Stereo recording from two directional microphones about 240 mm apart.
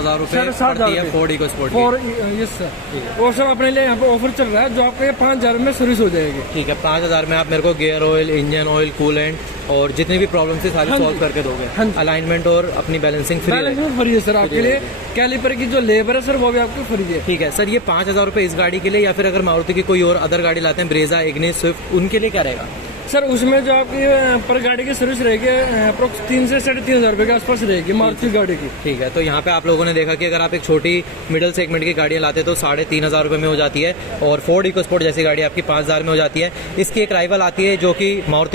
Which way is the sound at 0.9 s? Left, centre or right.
Left.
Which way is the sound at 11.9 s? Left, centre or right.
Left.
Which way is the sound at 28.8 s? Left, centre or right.
Left.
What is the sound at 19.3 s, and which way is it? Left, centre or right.
Speech, left.